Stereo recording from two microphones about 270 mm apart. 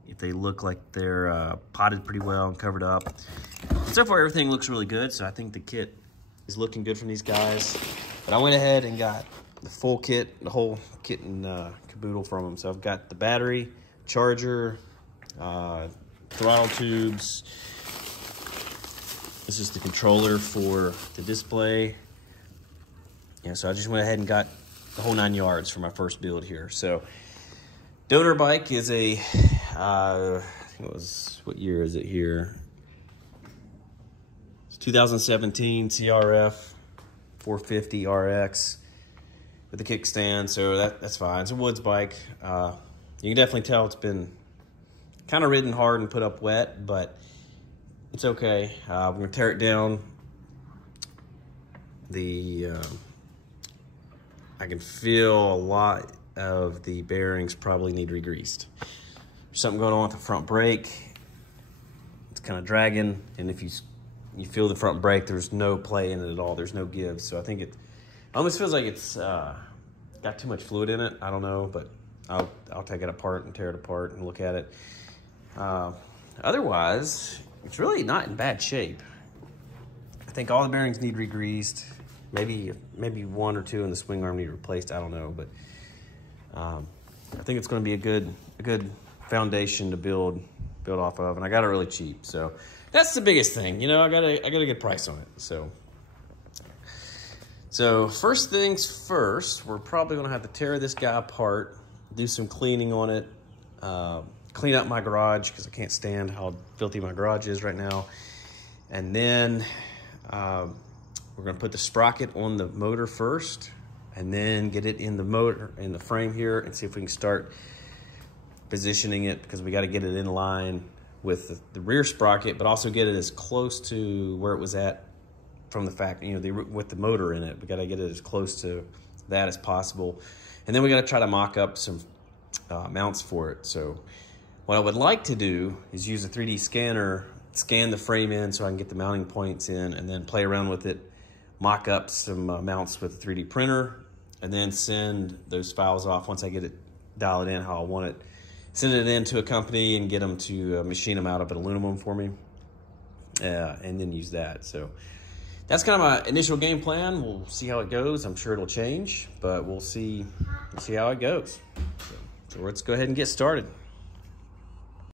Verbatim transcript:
if they look like they're uh, potted pretty well and covered up. So far, everything looks really good, so I think the kit is looking good from these guys. But I went ahead and got the full kit, the whole kit and uh, caboodle from them. So I've got the battery, charger, uh, throttle tubes. This is the controller for the display. Yeah, so I just went ahead and got the whole nine yards for my first build here. So donor bike is a, uh, I think it was, what year is it here? It's two thousand seventeen C R F four fifty R X with the kickstand, so that, that's fine. It's a woods bike. Uh, you can definitely tell it's been kind of ridden hard and put up wet, but it's okay. Uh, we're gonna tear it down. The uh, I can feel a lot of the bearings probably need re-greased. There's something going on with the front brake. It's kind of dragging, and if you you feel the front brake, there's no play in it at all. There's no give. So I think it almost feels like it's uh, got too much fluid in it. I don't know, but I'll I'll take it apart and tear it apart and look at it. Uh, otherwise, it's really not in bad shape. I think all the bearings need re-greased. Maybe maybe one or two in the swing arm need replaced. I don't know, but um, I think it's going to be a good a good foundation to build build off of. And I got it really cheap, so that's the biggest thing. You know, I got a I got a good price on it. So so first things first, we're probably going to have to tear this guy apart, do some cleaning on it. Uh, clean up my garage because I can't stand how filthy my garage is right now. And then um, we're gonna put the sprocket on the motor first and then get it in the motor, in the frame here, and see if we can start positioning it, because we gotta get it in line with the, the rear sprocket, but also get it as close to where it was at from the factory, you know, the, with the motor in it. We gotta get it as close to that as possible. And then we gotta try to mock up some uh, mounts for it. So what I would like to do is use a three D scanner, scan the frame in so I can get the mounting points in, and then play around with it, mock up some uh, mounts with a three D printer, and then send those files off once I get it dialed in how I want it. Send it in to a company and get them to uh, machine them out of aluminum for me, uh, and then use that. So that's kind of my initial game plan. We'll see how it goes. I'm sure it'll change, but we'll see, we'll see how it goes. So, so let's go ahead and get started.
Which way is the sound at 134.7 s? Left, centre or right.
Centre.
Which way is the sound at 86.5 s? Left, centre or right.
Centre.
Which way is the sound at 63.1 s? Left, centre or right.
Left.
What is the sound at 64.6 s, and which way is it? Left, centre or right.
Speech, centre.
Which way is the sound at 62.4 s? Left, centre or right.
Centre.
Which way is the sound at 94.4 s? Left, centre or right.
Centre.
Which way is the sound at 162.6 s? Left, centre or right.
Centre.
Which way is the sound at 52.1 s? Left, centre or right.
Centre.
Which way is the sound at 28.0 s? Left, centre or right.
Centre.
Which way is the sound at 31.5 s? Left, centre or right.
Centre.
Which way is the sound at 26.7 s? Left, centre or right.
Centre.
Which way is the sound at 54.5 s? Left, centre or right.
Centre.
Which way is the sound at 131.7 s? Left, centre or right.
Left.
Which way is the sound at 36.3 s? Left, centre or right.
Centre.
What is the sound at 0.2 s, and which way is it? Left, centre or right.
Speech, centre.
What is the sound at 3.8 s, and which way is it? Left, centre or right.
Speech, centre.